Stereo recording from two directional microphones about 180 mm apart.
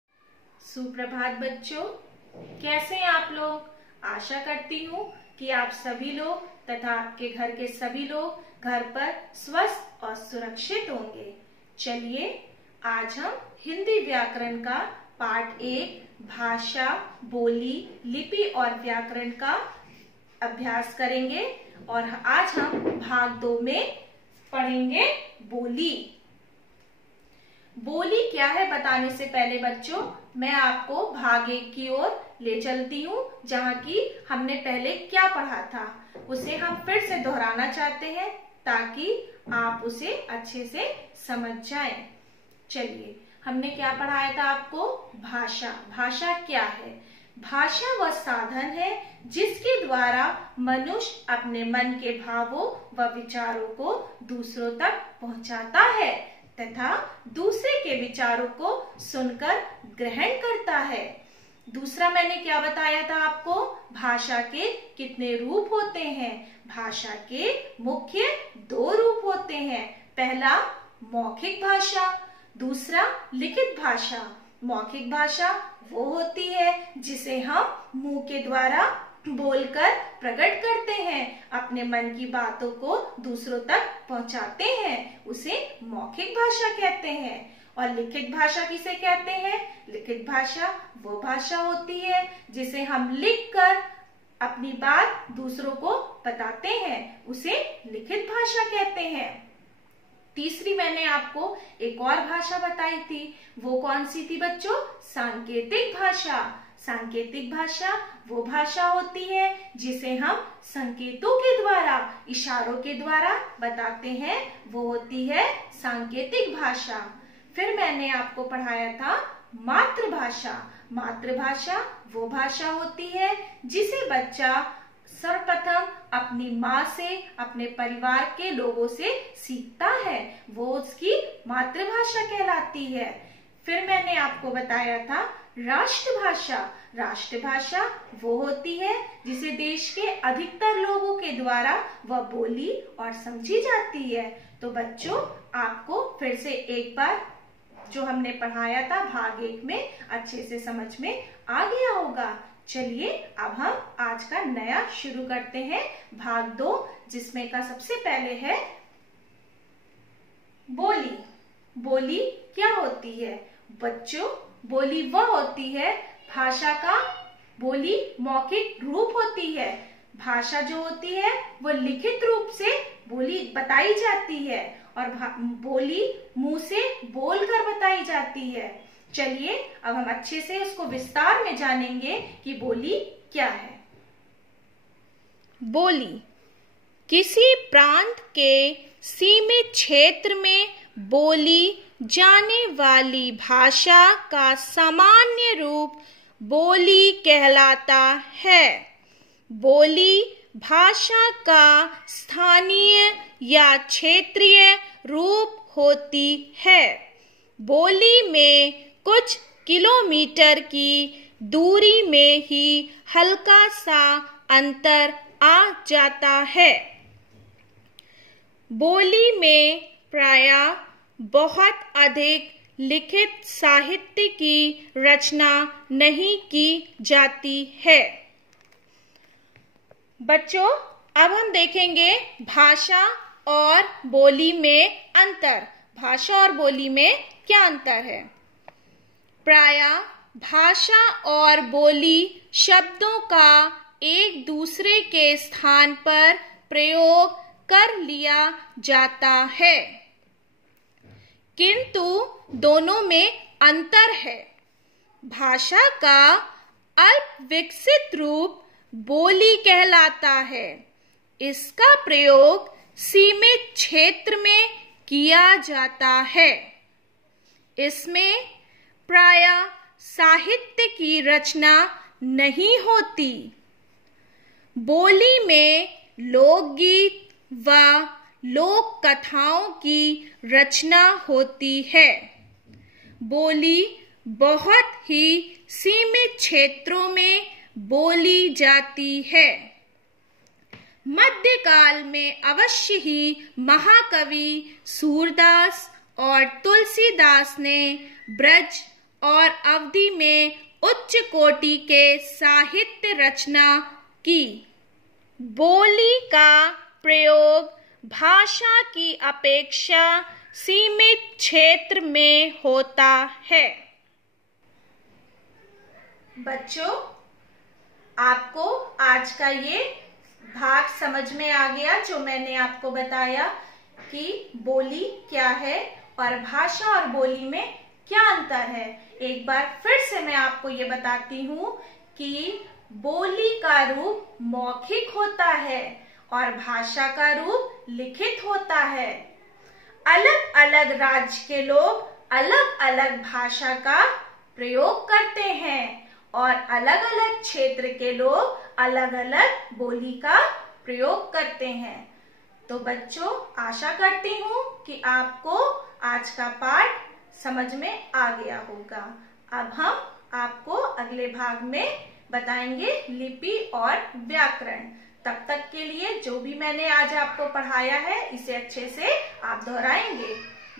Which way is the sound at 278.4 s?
60° right (ahead or behind).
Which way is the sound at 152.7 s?
10° right (ahead or behind).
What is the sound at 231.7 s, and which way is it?
Speech, 50° right (ahead or behind).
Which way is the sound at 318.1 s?
15° right (ahead or behind).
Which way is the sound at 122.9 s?
10° right (ahead or behind).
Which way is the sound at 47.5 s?
10° right (ahead or behind).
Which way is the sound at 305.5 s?
45° right (ahead or behind).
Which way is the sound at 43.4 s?
10° right (ahead or behind).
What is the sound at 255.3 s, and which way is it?
A woman's voice, 55° right (ahead or behind).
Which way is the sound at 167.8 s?
10° right (ahead or behind).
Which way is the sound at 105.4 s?
5° right (ahead or behind).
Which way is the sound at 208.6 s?
50° right (ahead or behind).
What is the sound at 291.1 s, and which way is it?
A woman's voice, 65° right (ahead or behind).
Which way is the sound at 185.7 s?
50° right (ahead or behind).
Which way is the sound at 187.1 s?
50° right (ahead or behind).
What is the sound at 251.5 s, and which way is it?
A woman's voice, 55° right (ahead or behind).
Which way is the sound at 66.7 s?
10° right (ahead or behind).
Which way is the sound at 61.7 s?
10° right (ahead or behind).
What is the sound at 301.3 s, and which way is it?
A woman's voice, 65° right (ahead or behind).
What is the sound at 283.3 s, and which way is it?
A woman's voice, 65° right (ahead or behind).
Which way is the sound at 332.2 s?
10° right (ahead or behind).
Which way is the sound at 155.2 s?
10° right (ahead or behind).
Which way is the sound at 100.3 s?
10° right (ahead or behind).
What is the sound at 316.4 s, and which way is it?
A woman's voice, 15° right (ahead or behind).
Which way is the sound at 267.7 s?
60° right (ahead or behind).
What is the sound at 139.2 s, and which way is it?
A woman's voice, 10° right (ahead or behind).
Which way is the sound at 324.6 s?
15° right (ahead or behind).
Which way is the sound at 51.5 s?
10° right (ahead or behind).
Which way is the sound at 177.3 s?
10° right (ahead or behind).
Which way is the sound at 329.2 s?
10° right (ahead or behind).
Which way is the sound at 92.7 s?
10° right (ahead or behind).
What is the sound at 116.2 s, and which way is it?
A woman's voice, 5° right (ahead or behind).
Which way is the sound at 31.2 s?
10° right (ahead or behind).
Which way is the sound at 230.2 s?
45° right (ahead or behind).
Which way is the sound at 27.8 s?
10° right (ahead or behind).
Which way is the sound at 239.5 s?
55° right (ahead or behind).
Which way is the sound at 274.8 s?
60° right (ahead or behind).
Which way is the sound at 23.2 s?
10° right (ahead or behind).